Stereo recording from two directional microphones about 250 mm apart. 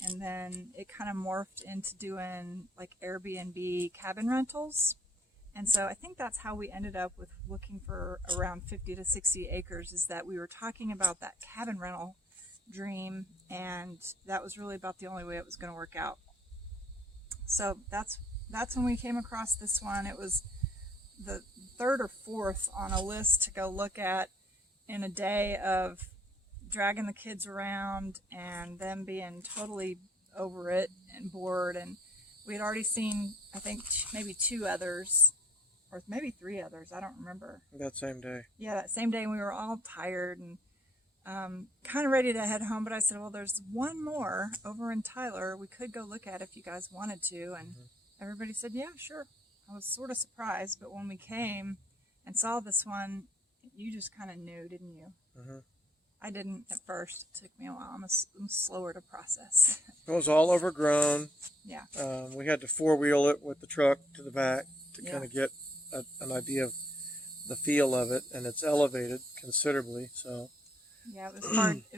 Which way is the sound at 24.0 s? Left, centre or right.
Centre.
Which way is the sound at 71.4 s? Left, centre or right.
Centre.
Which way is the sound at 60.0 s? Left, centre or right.
Centre.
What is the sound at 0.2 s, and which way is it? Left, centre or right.
Speech, centre.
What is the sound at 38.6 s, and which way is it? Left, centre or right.
A woman's voice, centre.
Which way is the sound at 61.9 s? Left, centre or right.
Centre.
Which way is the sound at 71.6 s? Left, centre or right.
Centre.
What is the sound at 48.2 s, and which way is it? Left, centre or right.
Speech, centre.